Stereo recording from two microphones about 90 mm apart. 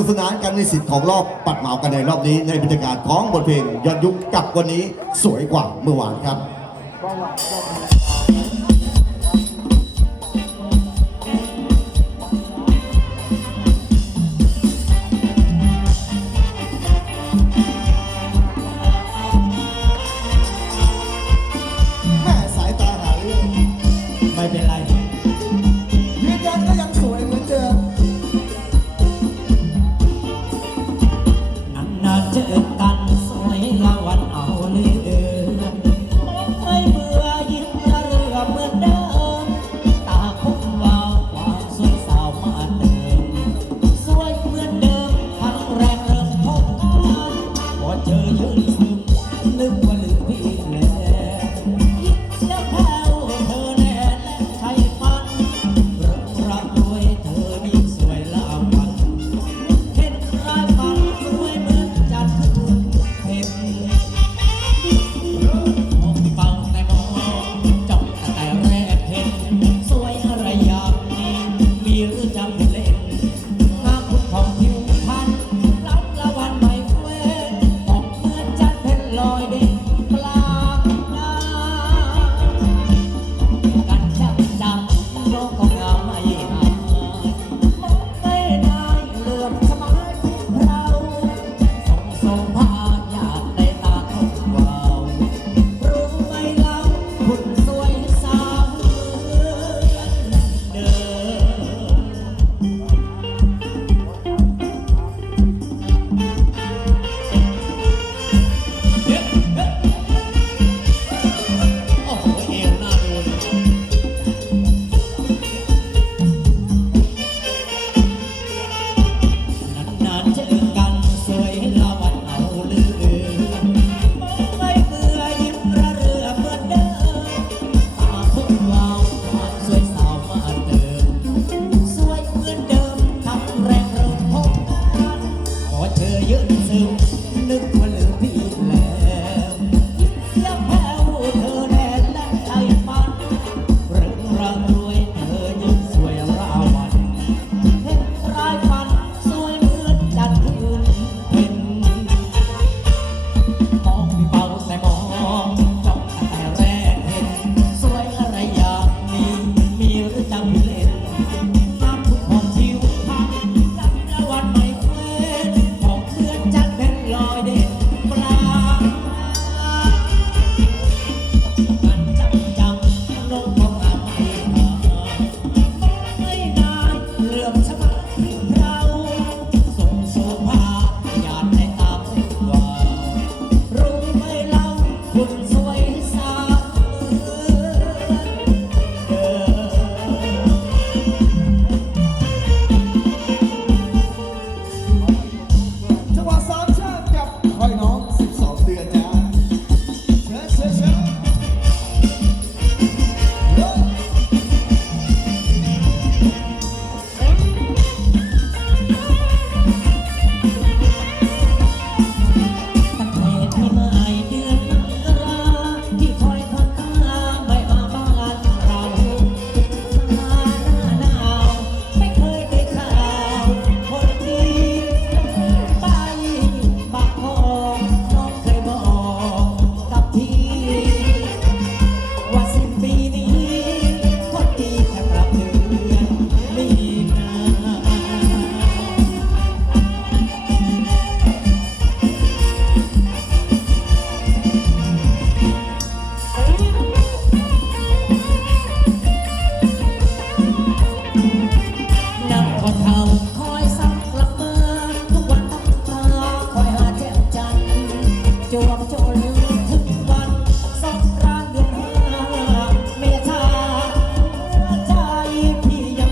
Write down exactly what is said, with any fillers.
สนานการมีสิทธิ์ของรอบปัดเหมากันในรอบนี้ในบรรยากาศของบทเพลงย้อนยุคกับวันนี้สวยกว่าเมื่อวานครับแม่สายตาหาเรื่องไม่เป็นไรยืนยันก็ยังสวยเหมือนเดิมเจอกันสวยละวันเอาเลือดไม่เบื่อยิ้มระเรือเหมือนเดิมตาคงวาวความสวยสาวมาเดิมสวยเหมือนเดิมครั้งแรกเริ่มพบกันพอเจอยืนซึมนึกว่าลืมพี่แล้วยิ้มเสียแผ่วเธอแน่และใช่มันเริ่มรักด้วยเธอยิ่งสวยละวันเห็นรักมันสวยเหมือนจันทร์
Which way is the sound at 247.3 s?
15° left (ahead or behind).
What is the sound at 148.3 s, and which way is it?
Music, 15° left (ahead or behind).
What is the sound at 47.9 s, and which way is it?
Music, 15° left (ahead or behind).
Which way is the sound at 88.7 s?
20° left (ahead or behind).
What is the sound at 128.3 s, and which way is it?
Music, 15° left (ahead or behind).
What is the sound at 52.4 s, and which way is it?
Music, 15° left (ahead or behind).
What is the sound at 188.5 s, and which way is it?
Music, 10° left (ahead or behind).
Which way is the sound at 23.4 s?
15° left (ahead or behind).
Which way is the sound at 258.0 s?
20° left (ahead or behind).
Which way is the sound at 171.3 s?
15° left (ahead or behind).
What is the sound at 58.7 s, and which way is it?
Music, 15° left (ahead or behind).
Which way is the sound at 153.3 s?
15° left (ahead or behind).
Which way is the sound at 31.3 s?
15° left (ahead or behind).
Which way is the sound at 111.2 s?
15° left (ahead or behind).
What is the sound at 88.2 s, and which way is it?
Music, 20° left (ahead or behind).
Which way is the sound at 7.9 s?
15° left (ahead or behind).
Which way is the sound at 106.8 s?
15° left (ahead or behind).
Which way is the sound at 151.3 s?
15° left (ahead or behind).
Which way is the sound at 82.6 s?
15° left (ahead or behind).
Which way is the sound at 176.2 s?
15° left (ahead or behind).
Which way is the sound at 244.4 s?
15° left (ahead or behind).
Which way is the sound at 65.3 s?
15° left (ahead or behind).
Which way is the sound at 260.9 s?
15° left (ahead or behind).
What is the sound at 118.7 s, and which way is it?
Music, 20° left (ahead or behind).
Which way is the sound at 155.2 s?
20° left (ahead or behind).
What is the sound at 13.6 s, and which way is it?
Music, 15° left (ahead or behind).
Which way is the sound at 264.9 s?
15° left (ahead or behind).